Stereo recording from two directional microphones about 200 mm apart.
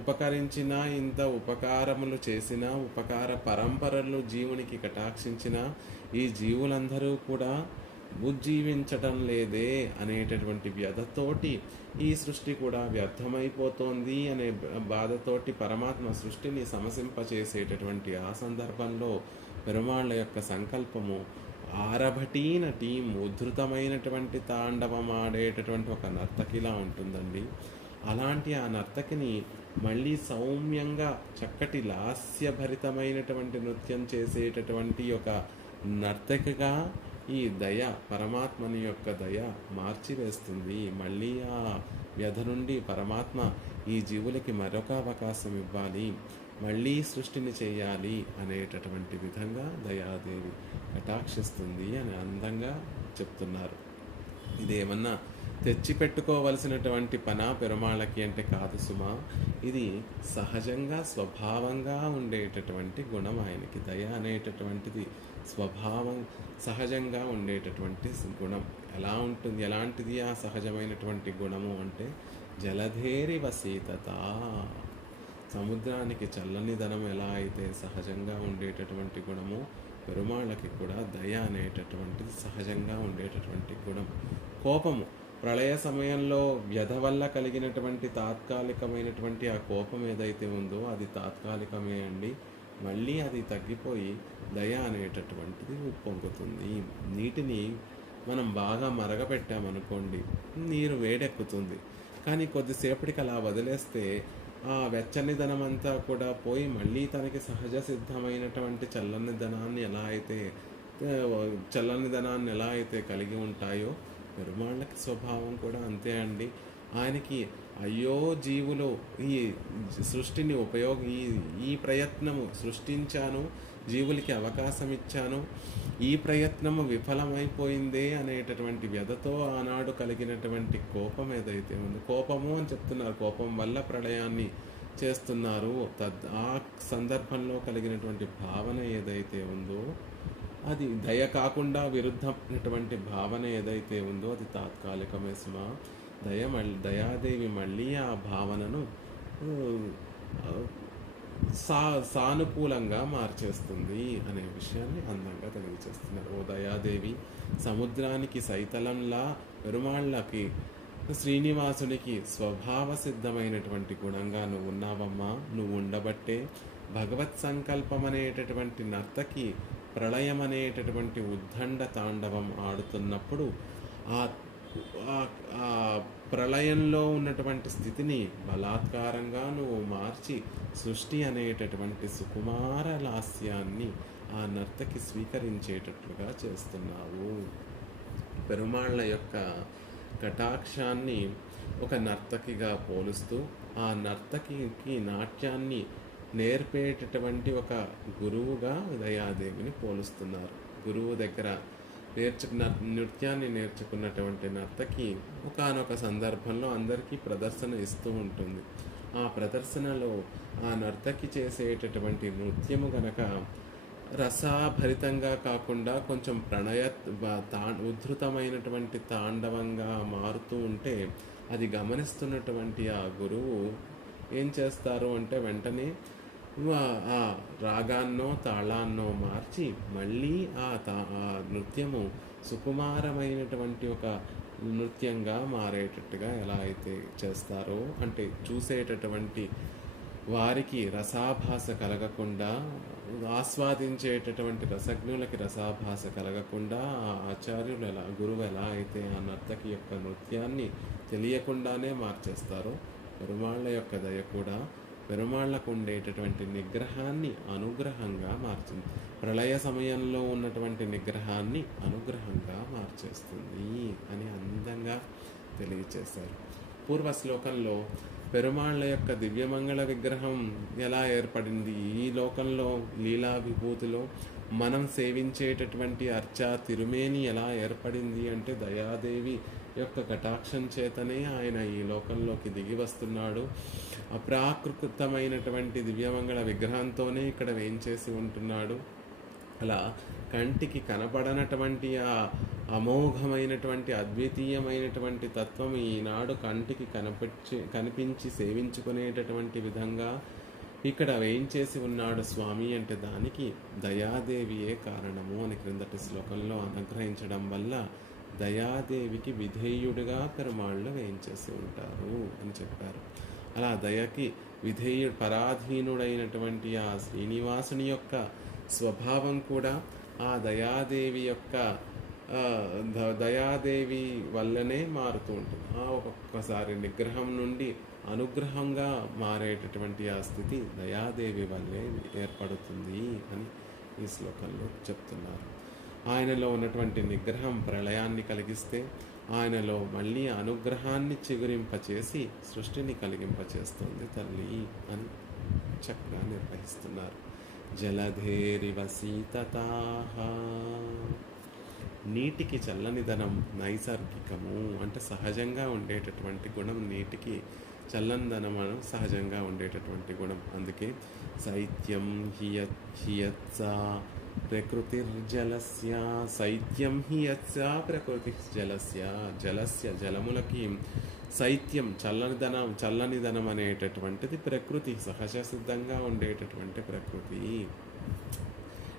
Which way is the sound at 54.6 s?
35° right (ahead or behind).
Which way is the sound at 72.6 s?
35° right (ahead or behind).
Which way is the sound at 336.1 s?
35° right (ahead or behind).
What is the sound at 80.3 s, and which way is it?
Speech, 35° right (ahead or behind).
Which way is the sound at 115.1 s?
35° right (ahead or behind).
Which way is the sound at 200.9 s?
40° right (ahead or behind).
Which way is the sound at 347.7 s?
35° right (ahead or behind).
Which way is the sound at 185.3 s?
35° right (ahead or behind).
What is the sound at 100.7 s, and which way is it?
Speech, 35° right (ahead or behind).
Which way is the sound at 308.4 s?
35° right (ahead or behind).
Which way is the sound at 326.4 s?
35° right (ahead or behind).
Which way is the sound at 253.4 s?
35° right (ahead or behind).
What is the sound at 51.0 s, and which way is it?
Speech, 35° right (ahead or behind).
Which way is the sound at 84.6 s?
35° right (ahead or behind).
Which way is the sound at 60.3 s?
40° right (ahead or behind).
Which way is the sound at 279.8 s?
35° right (ahead or behind).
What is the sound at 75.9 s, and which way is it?
Speech, 35° right (ahead or behind).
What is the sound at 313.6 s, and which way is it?
Speech, 35° right (ahead or behind).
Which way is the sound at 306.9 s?
35° right (ahead or behind).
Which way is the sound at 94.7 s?
35° right (ahead or behind).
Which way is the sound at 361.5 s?
40° right (ahead or behind).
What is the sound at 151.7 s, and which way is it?
Speech, 35° right (ahead or behind).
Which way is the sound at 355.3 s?
35° right (ahead or behind).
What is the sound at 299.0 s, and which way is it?
A man's voice, 35° right (ahead or behind).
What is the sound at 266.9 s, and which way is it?
Speech, 40° right (ahead or behind).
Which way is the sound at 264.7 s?
35° right (ahead or behind).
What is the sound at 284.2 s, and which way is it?
A man's voice, 35° right (ahead or behind).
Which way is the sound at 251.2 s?
35° right (ahead or behind).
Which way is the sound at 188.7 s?
45° right (ahead or behind).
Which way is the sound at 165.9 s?
35° right (ahead or behind).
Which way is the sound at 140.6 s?
35° right (ahead or behind).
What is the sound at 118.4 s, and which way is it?
A man's voice, 40° right (ahead or behind).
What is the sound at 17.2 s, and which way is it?
Speech, 35° right (ahead or behind).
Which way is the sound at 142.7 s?
30° right (ahead or behind).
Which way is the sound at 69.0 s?
35° right (ahead or behind).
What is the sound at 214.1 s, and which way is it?
Speech, 40° right (ahead or behind).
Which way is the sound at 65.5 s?
35° right (ahead or behind).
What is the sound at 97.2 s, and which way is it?
Speech, 35° right (ahead or behind).